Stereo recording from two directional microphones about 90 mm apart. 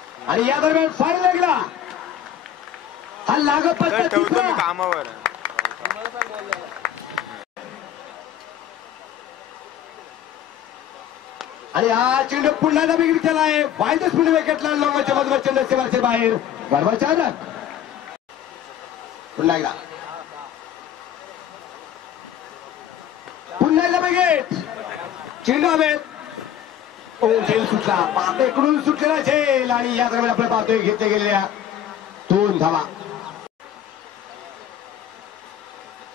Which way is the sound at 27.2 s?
5° right (ahead or behind).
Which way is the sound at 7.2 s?
5° right (ahead or behind).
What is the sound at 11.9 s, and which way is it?
A man's voice, 15° right (ahead or behind).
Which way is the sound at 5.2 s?
15° left (ahead or behind).